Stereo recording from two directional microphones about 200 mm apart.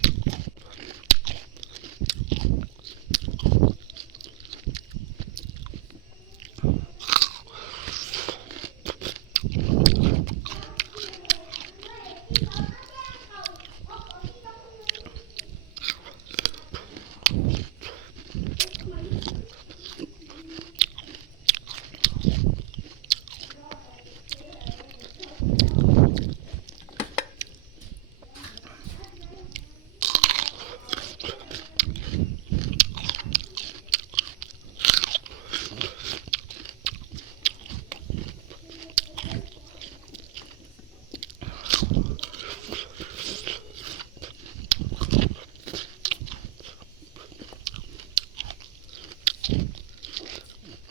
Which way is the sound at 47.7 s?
25° right (ahead or behind).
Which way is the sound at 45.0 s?
30° right (ahead or behind).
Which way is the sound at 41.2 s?
35° right (ahead or behind).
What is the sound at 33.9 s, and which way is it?
Crunch, 35° right (ahead or behind).